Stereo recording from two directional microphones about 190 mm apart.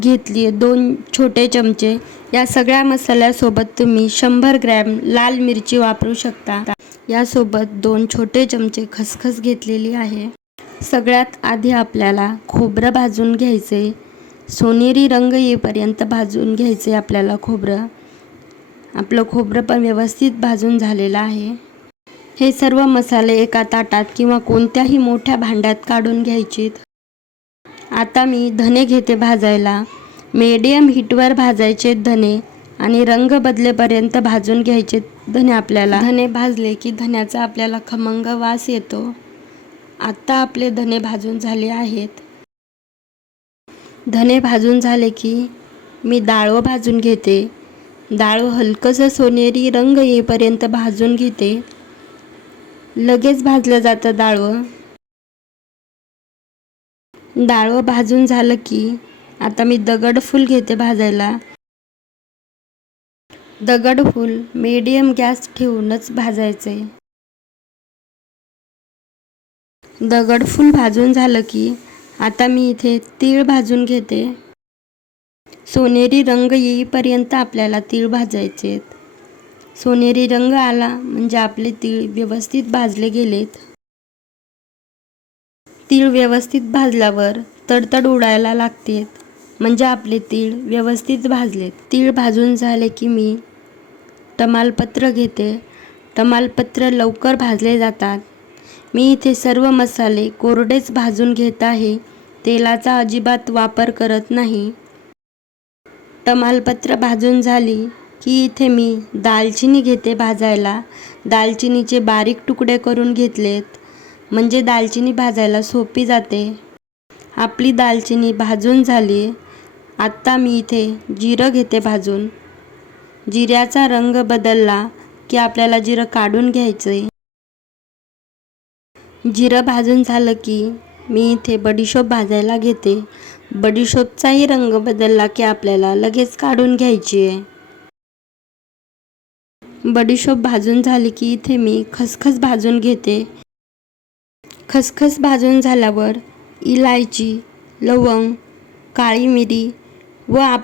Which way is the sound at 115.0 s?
40° left (ahead or behind).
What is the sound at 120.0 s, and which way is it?
Speech, 40° left (ahead or behind).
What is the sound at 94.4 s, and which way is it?
Speech, 40° left (ahead or behind).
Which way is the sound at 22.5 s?
40° left (ahead or behind).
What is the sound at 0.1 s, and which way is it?
A woman's voice, 45° left (ahead or behind).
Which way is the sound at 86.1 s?
40° left (ahead or behind).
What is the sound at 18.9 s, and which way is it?
A woman's voice, 40° left (ahead or behind).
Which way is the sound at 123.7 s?
35° left (ahead or behind).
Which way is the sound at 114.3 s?
30° left (ahead or behind).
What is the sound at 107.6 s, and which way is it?
Speech, 45° left (ahead or behind).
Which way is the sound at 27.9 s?
45° left (ahead or behind).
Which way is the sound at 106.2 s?
40° left (ahead or behind).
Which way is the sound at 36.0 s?
30° left (ahead or behind).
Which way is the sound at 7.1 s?
50° left (ahead or behind).